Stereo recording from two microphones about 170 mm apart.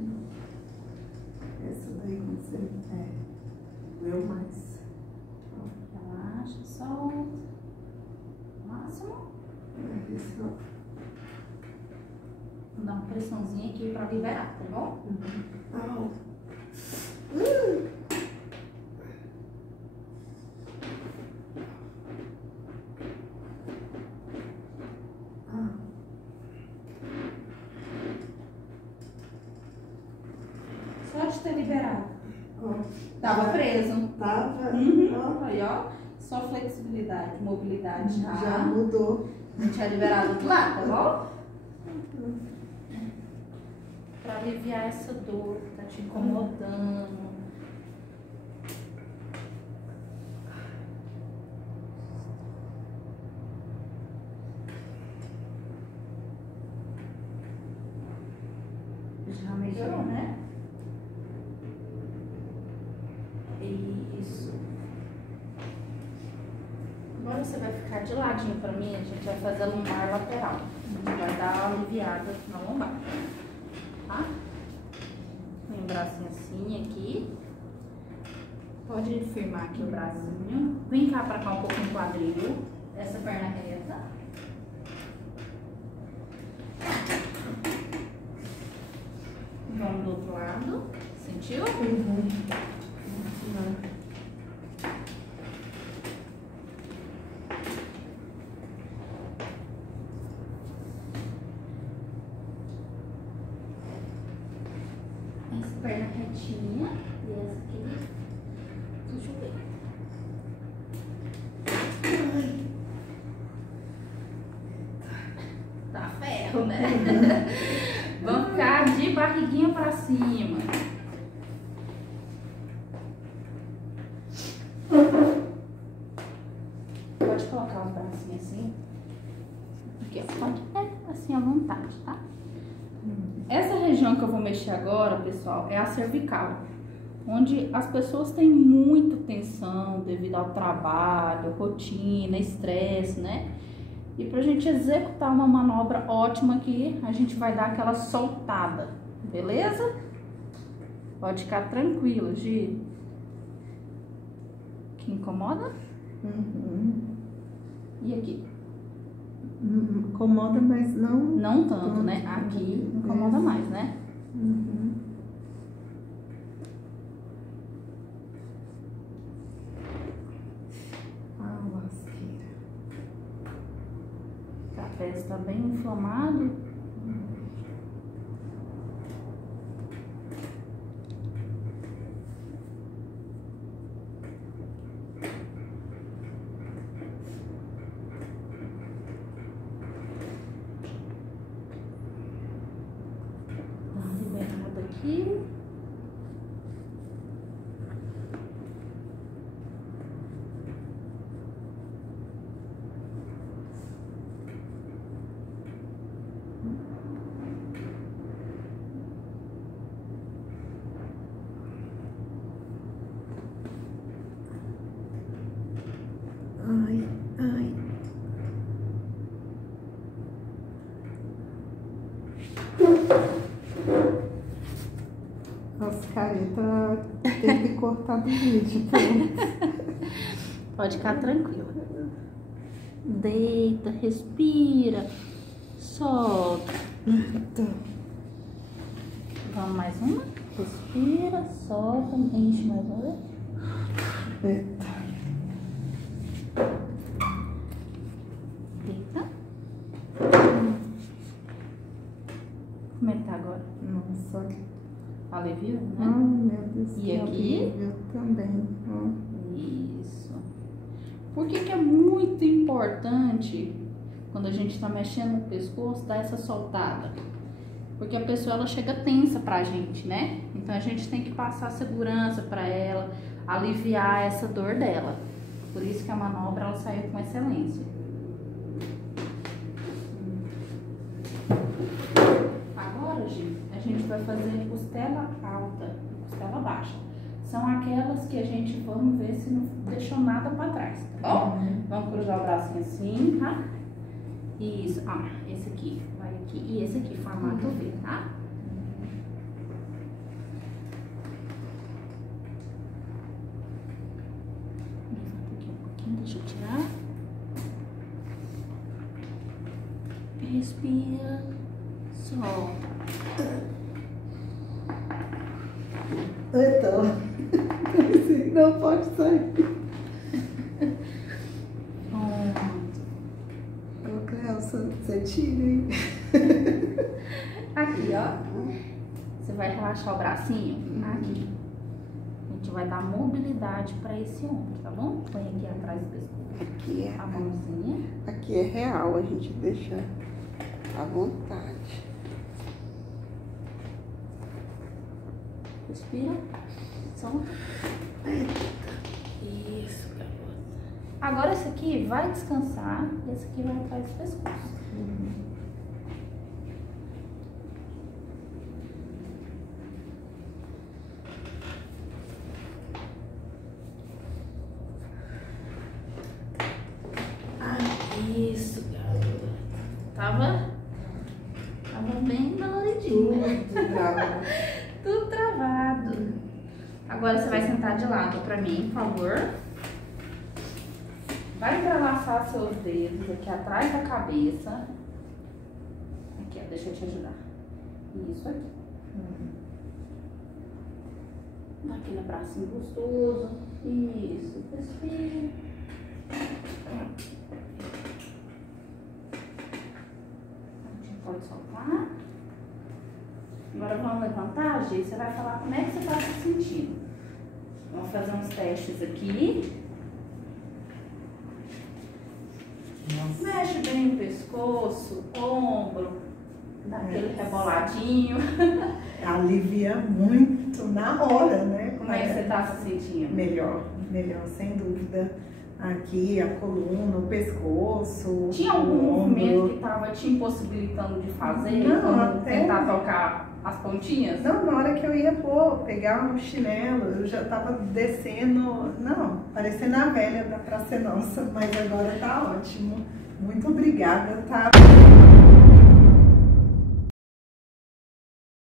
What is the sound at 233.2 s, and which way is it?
Speech, 10° right (ahead or behind).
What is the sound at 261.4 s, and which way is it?
A woman's voice, 25° right (ahead or behind).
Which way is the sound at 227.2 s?
20° right (ahead or behind).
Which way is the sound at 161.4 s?
10° right (ahead or behind).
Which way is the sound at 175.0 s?
15° right (ahead or behind).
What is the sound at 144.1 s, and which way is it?
A woman's voice, 30° right (ahead or behind).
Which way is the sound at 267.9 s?
30° right (ahead or behind).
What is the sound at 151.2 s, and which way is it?
A woman's voice, 15° right (ahead or behind).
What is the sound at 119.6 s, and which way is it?
A woman's voice, 5° left (ahead or behind).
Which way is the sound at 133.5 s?
30° right (ahead or behind).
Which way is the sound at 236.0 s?
5° right (ahead or behind).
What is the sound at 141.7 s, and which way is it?
Music, 30° right (ahead or behind).